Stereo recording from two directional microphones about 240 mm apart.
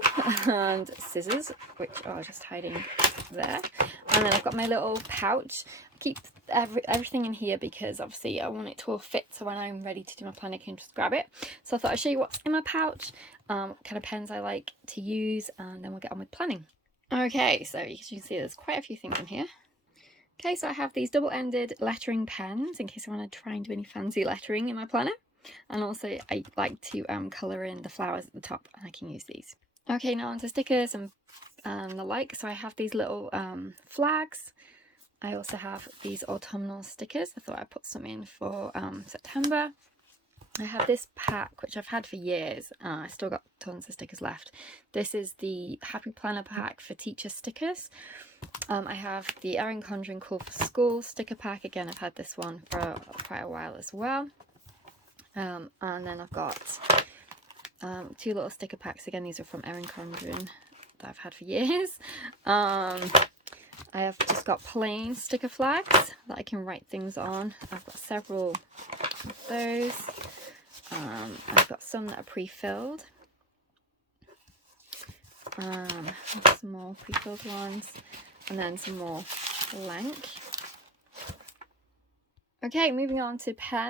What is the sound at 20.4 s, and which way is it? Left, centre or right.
Speech, centre.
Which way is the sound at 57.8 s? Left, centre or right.
Centre.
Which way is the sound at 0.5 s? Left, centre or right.
Centre.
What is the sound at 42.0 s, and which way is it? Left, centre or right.
Speech, centre.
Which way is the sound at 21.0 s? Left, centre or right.
Centre.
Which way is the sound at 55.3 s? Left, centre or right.
Centre.